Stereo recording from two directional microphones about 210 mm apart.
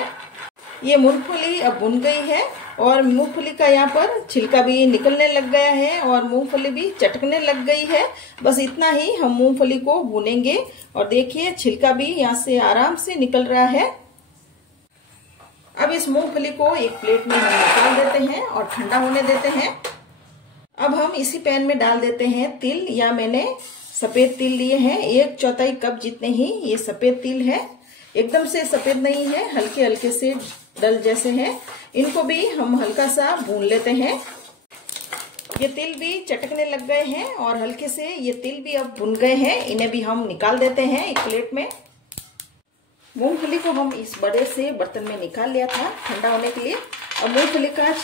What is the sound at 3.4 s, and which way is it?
A woman's voice, 45° left (ahead or behind).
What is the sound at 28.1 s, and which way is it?
Speech, 55° left (ahead or behind).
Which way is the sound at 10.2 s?
45° left (ahead or behind).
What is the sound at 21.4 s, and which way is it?
Speech, 55° left (ahead or behind).